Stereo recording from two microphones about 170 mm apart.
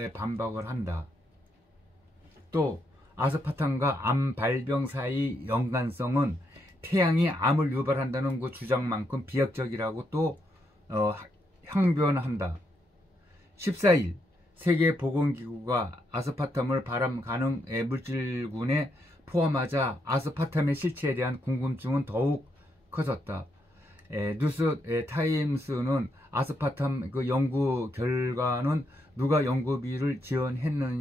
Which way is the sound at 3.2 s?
10° right (ahead or behind).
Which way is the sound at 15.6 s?
15° right (ahead or behind).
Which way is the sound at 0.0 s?
15° right (ahead or behind).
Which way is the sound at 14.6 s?
10° right (ahead or behind).